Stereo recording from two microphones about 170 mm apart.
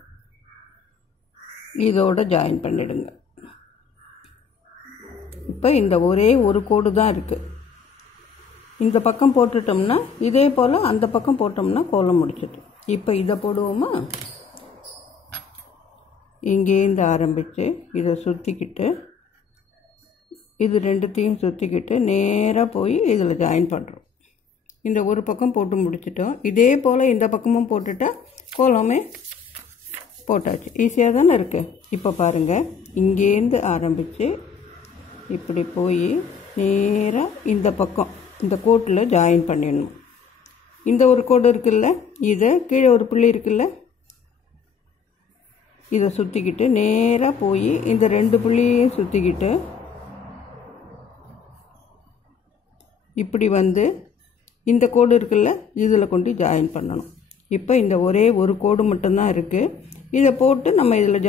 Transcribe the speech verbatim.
இதோட ஜாயின் பண்ணிடுங்க. இப்போ இந்த ஒரே ஒரு கோடு தான் இருக்குது. இந்த பக்கம் போட்டுட்டோம்னா இதே போல் அந்த பக்கம் போட்டோம்னா கோலம் முடிச்சிட்டு. இப்போ இதை போடுவோமா? இங்கேருந்து ஆரம்பித்து இதை சுற்றிக்கிட்டு இது ரெண்டுத்தையும் சுற்றிக்கிட்டு நேராக போய் இதில் ஜாயின் பண்ணுறோம். இந்த ஒரு பக்கம் போட்டு முடிச்சிட்டோம். இதே போல் இந்த பக்கமும் போட்டுட்டா கோலமே போட்டாச்சு. ஈஸியாக தானே இருக்குது. இப்போ பாருங்கள், இங்கேருந்து ஆரம்பித்து இப்படி போய் நேராக இந்த பக்கம் இந்த கோட்டில் ஜாயின் பண்ணிடணும். இந்த ஒரு கோடு இருக்குல்ல, இதை கீழே ஒரு புள்ளி இருக்குல்ல, இதை சுற்றிக்கிட்டு நேராக போய் இந்த ரெண்டு புள்ளியையும் சுற்றிக்கிட்டு இப்படி வந்து இந்த கோடு இருக்குல்ல, இதில் கொண்டு ஜாயின் பண்ணணும். இப்போ இந்த ஒரே ஒரு கோடு மட்டும்தான் இருக்குது. இதை போட்டு நம்ம இதில்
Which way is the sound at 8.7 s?
40° left (ahead or behind).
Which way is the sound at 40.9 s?
40° left (ahead or behind).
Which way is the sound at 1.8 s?
35° left (ahead or behind).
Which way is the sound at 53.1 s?
45° left (ahead or behind).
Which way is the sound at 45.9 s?
40° left (ahead or behind).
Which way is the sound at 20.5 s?
40° left (ahead or behind).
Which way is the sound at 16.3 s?
45° left (ahead or behind).